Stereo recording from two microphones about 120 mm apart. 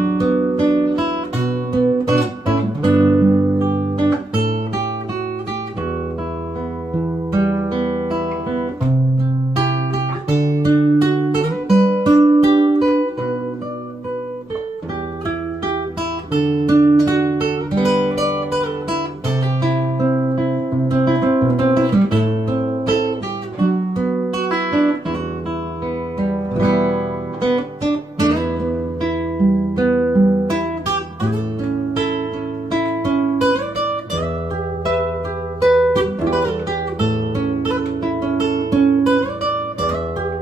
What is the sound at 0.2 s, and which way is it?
Music, 20° right (ahead or behind).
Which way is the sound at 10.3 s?
30° right (ahead or behind).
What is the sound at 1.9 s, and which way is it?
Music, 25° right (ahead or behind).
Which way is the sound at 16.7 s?
30° right (ahead or behind).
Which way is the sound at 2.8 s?
35° right (ahead or behind).